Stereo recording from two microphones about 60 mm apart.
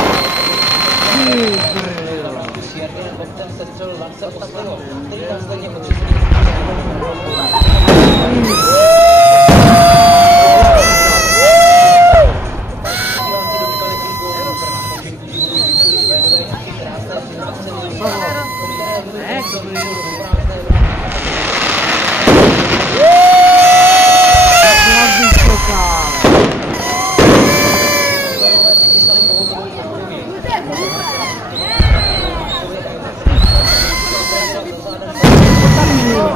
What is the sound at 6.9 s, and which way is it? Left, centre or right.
Fireworks, right.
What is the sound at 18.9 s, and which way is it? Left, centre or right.
Goose, right.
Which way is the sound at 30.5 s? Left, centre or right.
Right.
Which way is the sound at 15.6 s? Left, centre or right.
Right.